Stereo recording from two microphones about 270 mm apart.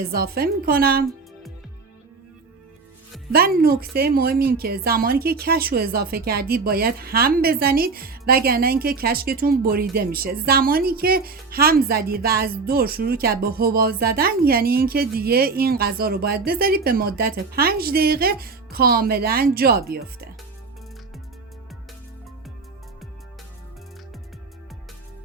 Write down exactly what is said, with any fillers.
اضافه میکنم. و نکته مهم این که زمانی که کشو اضافه کردید باید هم بزنید وگرنه اینکه کشکتون بریده میشه. زمانی که هم زدید و از دور شروع کرد به حباب زدن یعنی اینکه دیگه این غذا رو باید بذارید به مدت پنج دقیقه کاملا جا بیفته.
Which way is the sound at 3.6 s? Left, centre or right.
Right.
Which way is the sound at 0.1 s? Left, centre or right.
Right.